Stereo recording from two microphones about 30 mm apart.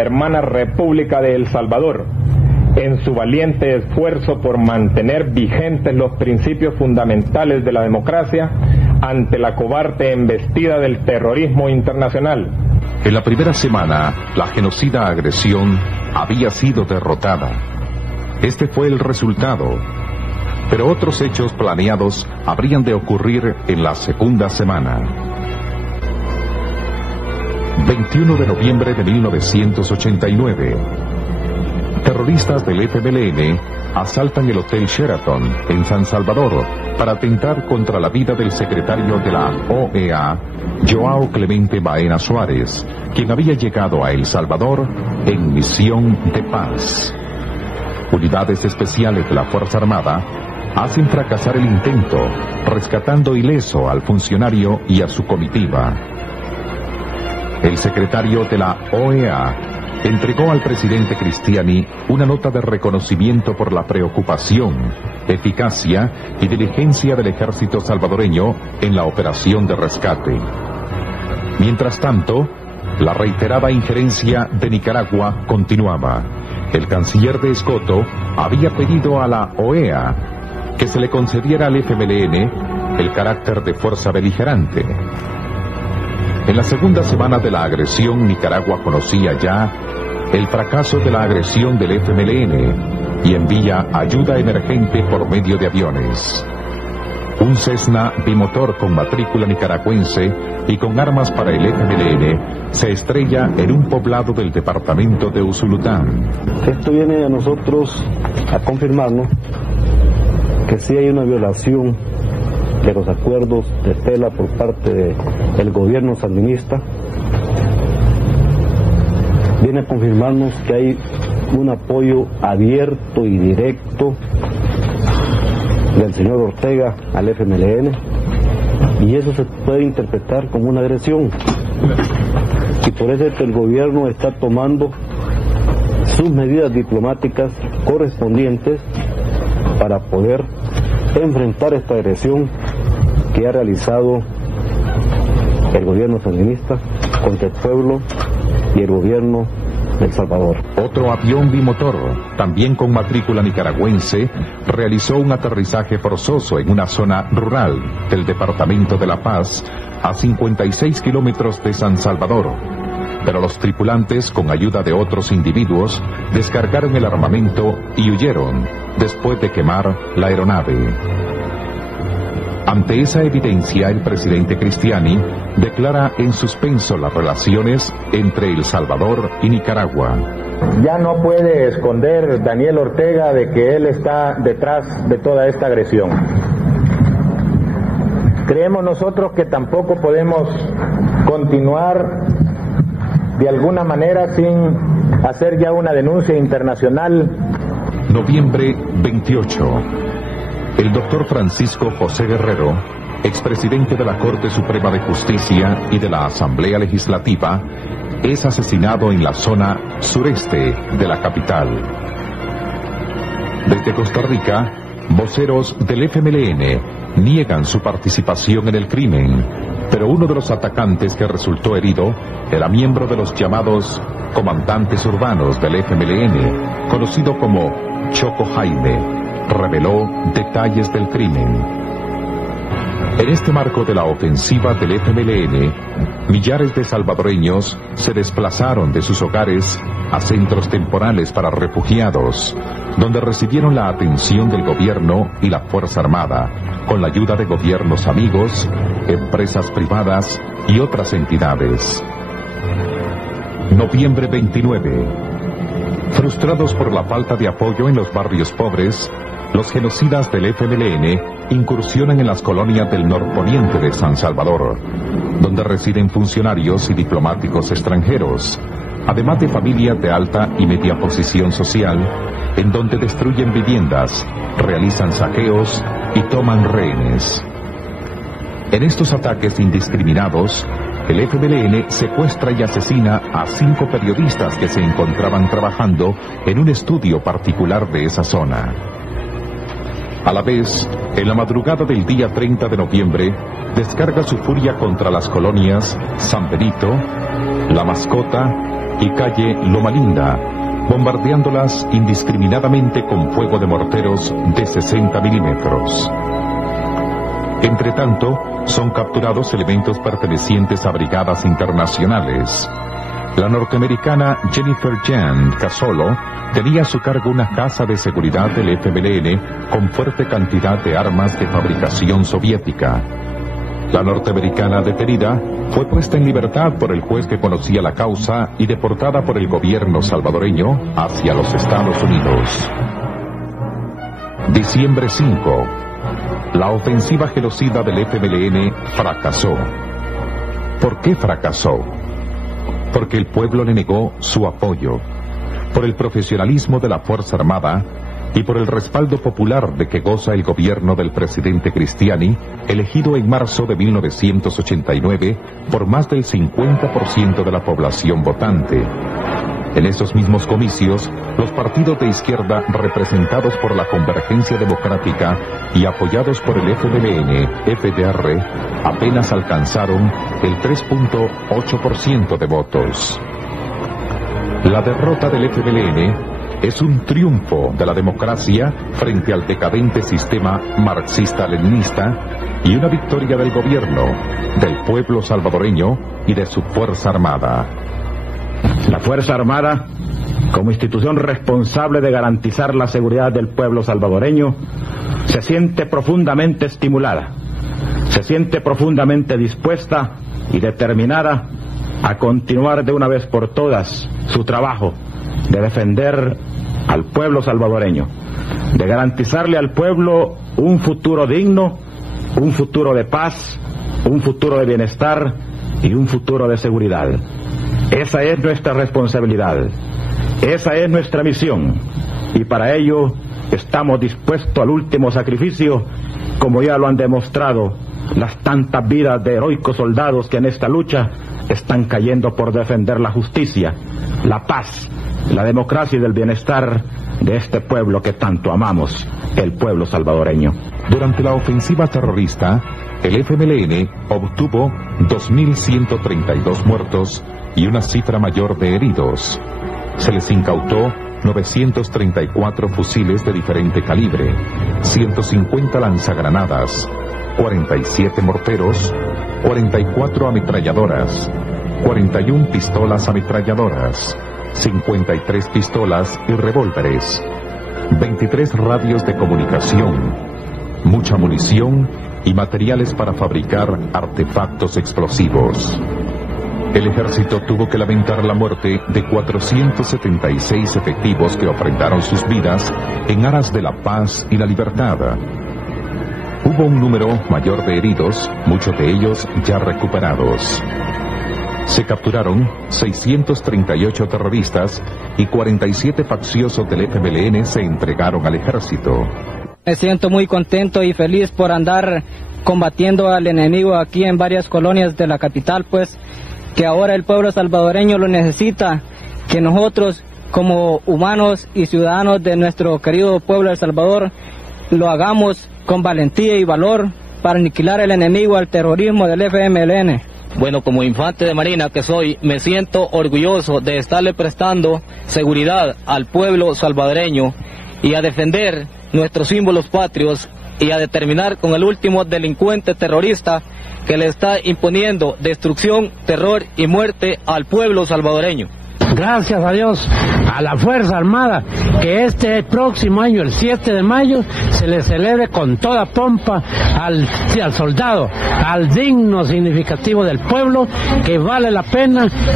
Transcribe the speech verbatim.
hermana República de El Salvador, en su valiente esfuerzo por mantener vigentes los principios fundamentales de la democracia ante la cobarde embestida del terrorismo internacional. En la primera semana, la genocida agresión había sido derrotada. Este fue el resultado. Pero otros hechos planeados habrían de ocurrir en la segunda semana. veintiuno de noviembre de mil novecientos ochenta y nueve. Terroristas del F M L N asaltan el Hotel Sheraton en San Salvador para atentar contra la vida del secretario de la O E A, Joao Clemente Baena Suárez, quien había llegado a El Salvador en misión de paz. Unidades especiales de la Fuerza Armada hacen fracasar el intento, rescatando ileso al funcionario y a su comitiva. El secretario de la O E A entregó al presidente Cristiani una nota de reconocimiento por la preocupación, eficacia y diligencia del ejército salvadoreño en la operación de rescate. Mientras tanto, la reiterada injerencia de Nicaragua continuaba. El canciller de Escoto había pedido a la O E A que se le concediera al F M L N el carácter de fuerza beligerante. En la segunda semana de la agresión, Nicaragua conocía ya el fracaso de la agresión del F M L N y envía ayuda emergente por medio de aviones. Un Cessna bimotor con matrícula nicaragüense y con armas para el F M L N se estrella en un poblado del departamento de Usulután. Esto viene a nosotros a confirmarnos que sí hay una violación de los acuerdos de Tela por parte de, del gobierno sandinista. Viene a confirmarnos que hay un apoyo abierto y directo del señor Ortega al F M L N, y eso se puede interpretar como una agresión, y por eso es que el gobierno está tomando sus medidas diplomáticas correspondientes para poder enfrentar esta agresión que ha realizado el gobierno sandinista contra el pueblo y el gobierno de El Salvador. Otro avión bimotor, también con matrícula nicaragüense, realizó un aterrizaje forzoso en una zona rural del departamento de La Paz, a cincuenta y seis kilómetros de San Salvador. Pero los tripulantes, con ayuda de otros individuos, descargaron el armamento y huyeron, después de quemar la aeronave. Ante esa evidencia, el presidente Cristiani declara en suspenso las relaciones entre El Salvador y Nicaragua. Ya no puede esconder Daniel Ortega de que él está detrás de toda esta agresión. Creemos nosotros que tampoco podemos continuar de alguna manera sin hacer ya una denuncia internacional. Noviembre veintiocho. El doctor Francisco José Guerrero, expresidente de la Corte Suprema de Justicia y de la Asamblea Legislativa, es asesinado en la zona sureste de la capital. Desde Costa Rica, voceros del F M L N niegan su participación en el crimen, pero uno de los atacantes que resultó herido era miembro de los llamados comandantes urbanos del F M L N, conocido como Choco Jaime. Reveló detalles del crimen. En este marco de la ofensiva del F M L N, millares de salvadoreños se desplazaron de sus hogares a centros temporales para refugiados, donde recibieron la atención del gobierno y la Fuerza Armada, con la ayuda de gobiernos amigos, empresas privadas y otras entidades. Noviembre veintinueve. Frustrados por la falta de apoyo en los barrios pobres, los genocidas del F M L N incursionan en las colonias del norponiente de San Salvador, donde residen funcionarios y diplomáticos extranjeros, además de familias de alta y media posición social, en donde destruyen viviendas, realizan saqueos y toman rehenes. En estos ataques indiscriminados, el F B L N secuestra y asesina a cinco periodistas que se encontraban trabajando en un estudio particular de esa zona. A la vez, en la madrugada del día treinta de noviembre, descarga su furia contra las colonias San Benito, La Mascota y calle Loma Linda, bombardeándolas indiscriminadamente con fuego de morteros de sesenta milímetros. Entre tanto, son capturados elementos pertenecientes a brigadas internacionales. La norteamericana Jennifer Jan Casolo tenía a su cargo una casa de seguridad del F B L N con fuerte cantidad de armas de fabricación soviética. La norteamericana detenida fue puesta en libertad por el juez que conocía la causa y deportada por el gobierno salvadoreño hacia los Estados Unidos. Diciembre cinco. La ofensiva genocida del F B L N fracasó. ¿Por qué fracasó? Porque el pueblo le negó su apoyo, por el profesionalismo de la Fuerza Armada y por el respaldo popular de que goza el gobierno del presidente Cristiani, elegido en marzo de mil novecientos ochenta y nueve por más del cincuenta por ciento de la población votante. En esos mismos comicios, los partidos de izquierda representados por la Convergencia Democrática y apoyados por el F B L N, F D R, apenas alcanzaron el tres punto ocho por ciento de votos. La derrota del F B L N es un triunfo de la democracia frente al decadente sistema marxista-leninista y una victoria del gobierno, del pueblo salvadoreño y de su Fuerza Armada. La Fuerza Armada, como institución responsable de garantizar la seguridad del pueblo salvadoreño, se siente profundamente estimulada, se siente profundamente dispuesta y determinada a continuar de una vez por todas su trabajo de defender al pueblo salvadoreño, de garantizarle al pueblo un futuro digno, un futuro de paz, un futuro de bienestar y un futuro de seguridad. Esa es nuestra responsabilidad, esa es nuestra misión, y para ello estamos dispuestos al último sacrificio, como ya lo han demostrado las tantas vidas de heroicos soldados que en esta lucha están cayendo por defender la justicia, la paz, la democracia y el bienestar de este pueblo que tanto amamos, el pueblo salvadoreño. Durante la ofensiva terrorista, el F B L N obtuvo dos mil ciento treinta y dos muertos y una cifra mayor de heridos. Se les incautó novecientos treinta y cuatro fusiles de diferente calibre, ciento cincuenta lanzagranadas, cuarenta y siete morteros, cuarenta y cuatro ametralladoras, cuarenta y una pistolas ametralladoras, cincuenta y tres pistolas y revólveres, veintitrés radios de comunicación, mucha munición y materiales para fabricar artefactos explosivos. El ejército tuvo que lamentar la muerte de cuatrocientos setenta y seis efectivos que ofrendaron sus vidas en aras de la paz y la libertad. Hubo un número mayor de heridos, muchos de ellos ya recuperados. Se capturaron seiscientos treinta y ocho terroristas y cuarenta y siete facciosos del F B L N se entregaron al ejército. Me siento muy contento y feliz por andar combatiendo al enemigo aquí en varias colonias de la capital, pues que ahora el pueblo salvadoreño lo necesita, que nosotros como humanos y ciudadanos de nuestro querido pueblo de El Salvador lo hagamos con valentía y valor para aniquilar el enemigo, al terrorismo del F M L N. Bueno, como infante de marina que soy, me siento orgulloso de estarle prestando seguridad al pueblo salvadoreño y a defender nuestros símbolos patrios y a determinar con el último delincuente terrorista que le está imponiendo destrucción, terror y muerte al pueblo salvadoreño. Gracias a Dios, a la Fuerza Armada, que este próximo año, el siete de mayo, se le celebre con toda pompa al, al soldado, al digno significativo del pueblo, que vale la pena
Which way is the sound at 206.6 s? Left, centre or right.
Left.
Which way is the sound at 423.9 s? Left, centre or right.
Left.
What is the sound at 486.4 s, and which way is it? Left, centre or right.
A man's voice, left.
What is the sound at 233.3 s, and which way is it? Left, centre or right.
Speech, left.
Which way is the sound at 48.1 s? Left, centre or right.
Left.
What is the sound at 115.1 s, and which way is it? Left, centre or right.
A man's voice, left.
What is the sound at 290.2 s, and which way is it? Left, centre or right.
Speech, left.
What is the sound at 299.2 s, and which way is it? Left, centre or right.
Speech, left.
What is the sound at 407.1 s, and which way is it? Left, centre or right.
A man's voice, left.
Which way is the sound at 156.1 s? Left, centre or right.
Left.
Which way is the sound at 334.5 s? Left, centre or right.
Left.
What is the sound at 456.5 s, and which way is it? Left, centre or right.
A man's voice, left.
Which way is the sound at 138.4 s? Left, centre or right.
Left.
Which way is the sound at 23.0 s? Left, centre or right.
Left.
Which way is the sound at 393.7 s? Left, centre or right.
Left.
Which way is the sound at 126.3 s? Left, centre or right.
Left.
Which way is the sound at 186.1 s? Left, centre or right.
Left.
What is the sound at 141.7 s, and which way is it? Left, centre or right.
A man's voice, left.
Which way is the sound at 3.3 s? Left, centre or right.
Left.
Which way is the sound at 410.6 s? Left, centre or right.
Left.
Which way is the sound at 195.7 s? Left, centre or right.
Left.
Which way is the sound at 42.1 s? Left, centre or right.
Left.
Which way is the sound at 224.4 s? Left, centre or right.
Left.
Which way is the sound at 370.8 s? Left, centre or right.
Left.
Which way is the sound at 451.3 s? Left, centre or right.
Left.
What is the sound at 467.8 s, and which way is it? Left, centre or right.
Speech, left.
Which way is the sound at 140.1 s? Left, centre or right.
Left.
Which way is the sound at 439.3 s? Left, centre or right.
Left.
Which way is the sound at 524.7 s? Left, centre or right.
Left.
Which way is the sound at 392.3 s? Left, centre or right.
Left.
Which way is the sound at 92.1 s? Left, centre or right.
Left.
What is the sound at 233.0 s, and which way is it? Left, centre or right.
Music, left.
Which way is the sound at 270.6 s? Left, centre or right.
Left.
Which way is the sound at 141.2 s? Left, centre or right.
Left.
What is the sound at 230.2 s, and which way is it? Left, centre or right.
Speech, left.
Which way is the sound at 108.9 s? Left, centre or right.
Left.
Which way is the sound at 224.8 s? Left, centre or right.
Left.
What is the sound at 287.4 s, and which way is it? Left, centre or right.
Speech, left.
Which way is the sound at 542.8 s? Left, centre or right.
Left.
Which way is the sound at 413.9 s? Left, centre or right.
Left.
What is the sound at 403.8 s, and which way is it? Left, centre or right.
A man's voice, left.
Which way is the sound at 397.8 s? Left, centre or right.
Left.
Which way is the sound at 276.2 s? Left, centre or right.
Left.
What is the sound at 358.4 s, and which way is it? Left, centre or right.
Speech, left.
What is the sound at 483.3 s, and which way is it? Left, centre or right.
A man's voice, left.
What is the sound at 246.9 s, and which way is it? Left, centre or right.
Speech, left.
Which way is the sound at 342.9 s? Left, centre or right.
Left.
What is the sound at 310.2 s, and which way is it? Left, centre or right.
Speech, left.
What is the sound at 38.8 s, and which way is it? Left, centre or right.
Speech, left.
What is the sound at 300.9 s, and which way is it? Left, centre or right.
Speech, left.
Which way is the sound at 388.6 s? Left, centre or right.
Left.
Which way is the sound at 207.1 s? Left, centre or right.
Left.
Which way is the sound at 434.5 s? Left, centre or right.
Left.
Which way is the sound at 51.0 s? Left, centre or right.
Left.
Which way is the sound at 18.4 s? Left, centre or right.
Left.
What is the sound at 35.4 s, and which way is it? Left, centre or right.
Speech, left.